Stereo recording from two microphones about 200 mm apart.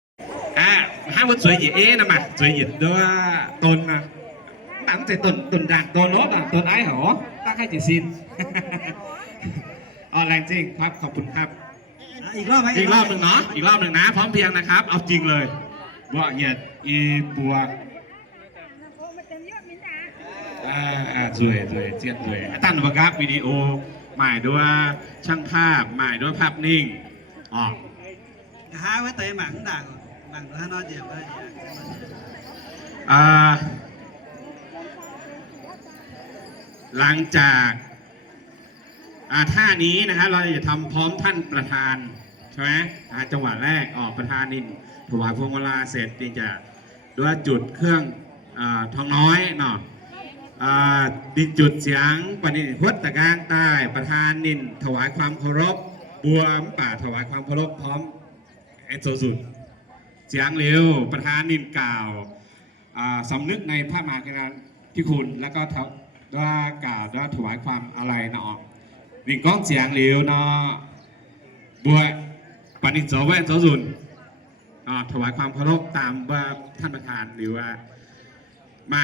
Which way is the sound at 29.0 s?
90° right.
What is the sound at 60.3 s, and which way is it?
A man's voice, 90° right.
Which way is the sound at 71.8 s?
60° right (ahead or behind).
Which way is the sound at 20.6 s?
60° right (ahead or behind).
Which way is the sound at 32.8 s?
90° right.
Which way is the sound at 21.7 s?
65° right (ahead or behind).